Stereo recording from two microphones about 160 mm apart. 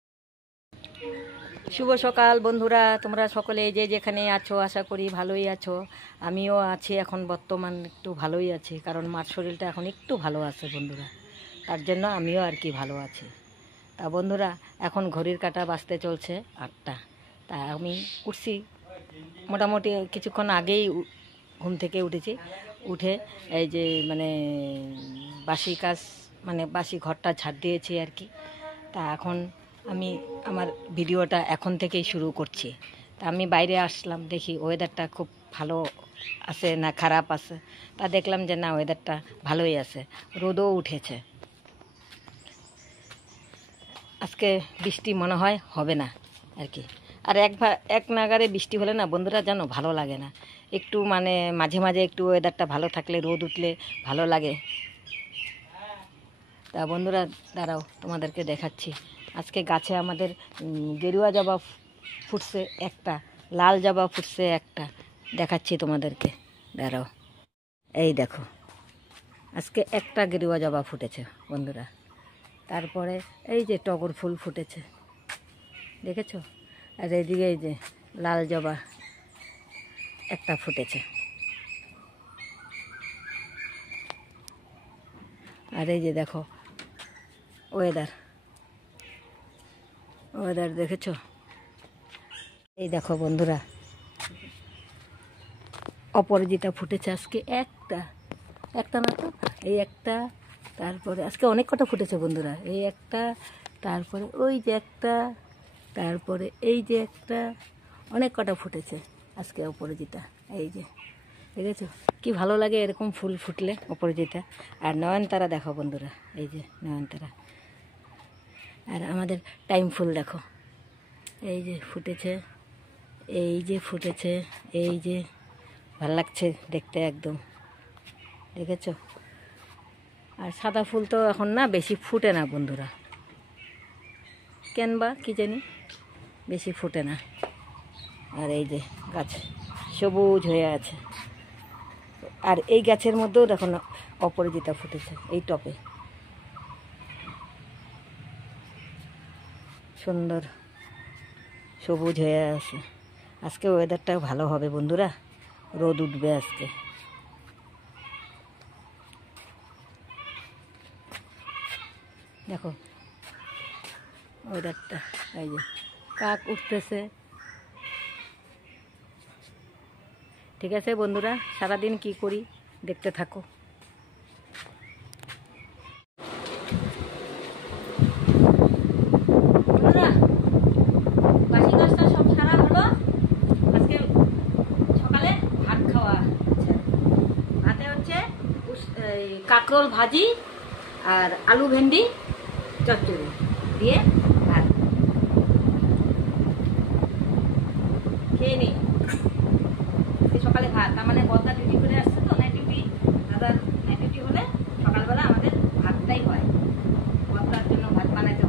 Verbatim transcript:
শুভ সকাল বন্ধুরা, তোমরা সকলে যে যেখানে আছো আশা করি ভালোই আছো। আমিও আছি এখন বর্তমান একটু ভালোই আছি, কারণ মার শরীরটা এখন একটু ভালো আছে বন্ধুরা, তার জন্য আমিও আর কি ভালো আছি। তা বন্ধুরা, এখন ঘড়ির কাঁটা বাজতে চলছে আটটা। তা আমি উঠছি মোটামুটি কিছুক্ষণ আগেই ঘুম থেকে উঠেছি। উঠে এই যে মানে বাসি কাজ মানে বাসি ঘরটা ঝাড় দিয়েছি আর কি। তা এখন আমি আমার ভিডিওটা এখন থেকেই শুরু করছি। তা আমি বাইরে আসলাম, দেখি ওয়েদারটা খুব ভালো আছে না খারাপ আছে। তা দেখলাম যে না, ওয়েদারটা ভালোই আছে, রোদও উঠেছে। আজকে বৃষ্টি মনে হয় হবে না আর কি। আর এক এক নাগারে বৃষ্টি হলে না বন্ধুরা জানো ভালো লাগে না। একটু মানে মাঝে মাঝে একটু ওয়েদারটা ভালো থাকলে, রোদ উঠলে ভালো লাগে। তা বন্ধুরা দাঁড়াও, তোমাদেরকে দেখাচ্ছি। আজকে গাছে আমাদের গেরুয়া জবা ফুটছে একটা, লাল জবা ফুটছে একটা, দেখাচ্ছি তোমাদেরকে, দাঁড়াও। এই দেখো, আজকে একটা গেরুয়া জবা ফুটেছে বন্ধুরা। তারপরে এই যে টগর ফুল ফুটেছে, দেখেছো? আর এইদিকে এই যে লাল জবা একটা ফুটেছে। আর এই যে দেখো ওয়েদার ওয়েদার দেখেছো? এই দেখো বন্ধুরা, অপরাজিতা ফুটেছে আজকে একটা, একটা না তো এই একটা। তারপরে আজকে অনেক কটা ফুটেছে বন্ধুরা, এই একটা, তারপরে ওই যে একটা, তারপরে এই যে একটা, অনেক কটা ফুটেছে আজকে অপরাজিতা। এই যে দেখেছো কি ভালো লাগে এরকম ফুল ফুটলে অপরাজিতা। আর নয়নতারা দেখো বন্ধুরা, এই যে নয়নতারা। আর আমাদের টাইম ফুল দেখো, এই যে ফুটেছে, এই যে ফুটেছে, এই যে ভালো লাগছে দেখতে একদম, দেখেছো? আর সাদা ফুল তো এখন না বেশি ফুটে না বন্ধুরা, কেন বা কি জানি বেশি ফুটে না। আর এই যে গাছ সবুজ হয়ে আছে। আর এই গাছের মধ্যেও দেখো না অপরাজিতা ফুটেছে এই টপে, সুন্দর সবুজ হয়ে আছে। আজকে ওয়েদারটা ভালো হবে বন্ধুরা, রোদ উঠবে আজকে। দেখো ওয়েদারটা, এই যে কাক উঠতেছে। ঠিক আছে বন্ধুরা, সারাদিন কি করি দেখতে থাকো। বন্ধুরা বাসি কাজটা সব সারা হলো। আজকে সকালে ভাত খাওয়া, ভাতে হচ্ছে কাঁকরোল ভাজি আর আলু ভেন্ডি চচ্চড়ি দিয়ে ভাত খেয়ে নিই। সকালে ভাত, তার মানে বলদা ডিউটি করে আসছে তো, নাইট ডিউটি, দাদার নাইট ডিউটি হলে সকালবেলা আমাদের ভাতটাই হয়, বলদার জন্য ভাত বানাইতে হয়।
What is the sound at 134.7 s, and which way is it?
Speech, centre (ahead or behind).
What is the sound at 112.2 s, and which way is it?
Speech, centre (ahead or behind).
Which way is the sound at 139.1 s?
10° right (ahead or behind).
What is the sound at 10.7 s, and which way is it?
Speech, 30° right (ahead or behind).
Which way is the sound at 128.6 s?
Centre (ahead or behind).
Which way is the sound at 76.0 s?
5° right (ahead or behind).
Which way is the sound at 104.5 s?
20° right (ahead or behind).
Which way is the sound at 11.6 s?
15° right (ahead or behind).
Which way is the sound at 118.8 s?
Centre (ahead or behind).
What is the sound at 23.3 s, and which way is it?
A man's voice, 10° right (ahead or behind).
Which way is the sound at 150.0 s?
5° right (ahead or behind).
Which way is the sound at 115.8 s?
10° right (ahead or behind).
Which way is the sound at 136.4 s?
5° right (ahead or behind).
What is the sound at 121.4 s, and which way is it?
Speech, 10° right (ahead or behind).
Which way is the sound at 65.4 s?
20° left (ahead or behind).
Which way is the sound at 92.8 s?
10° left (ahead or behind).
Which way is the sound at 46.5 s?
Centre (ahead or behind).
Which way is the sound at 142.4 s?
10° right (ahead or behind).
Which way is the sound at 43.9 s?
Centre (ahead or behind).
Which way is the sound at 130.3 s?
5° left (ahead or behind).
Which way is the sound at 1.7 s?
15° right (ahead or behind).